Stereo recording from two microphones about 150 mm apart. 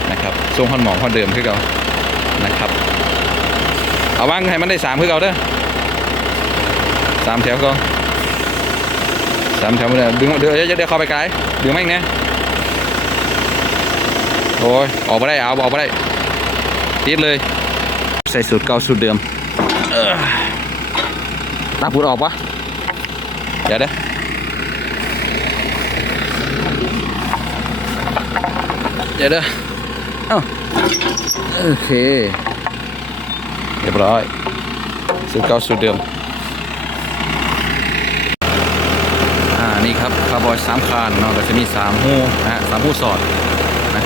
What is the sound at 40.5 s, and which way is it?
Speech, centre (ahead or behind).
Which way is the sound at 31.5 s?
20° left (ahead or behind).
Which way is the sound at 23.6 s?
5° left (ahead or behind).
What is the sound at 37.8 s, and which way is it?
Vehicle, 90° left.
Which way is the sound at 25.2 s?
90° left.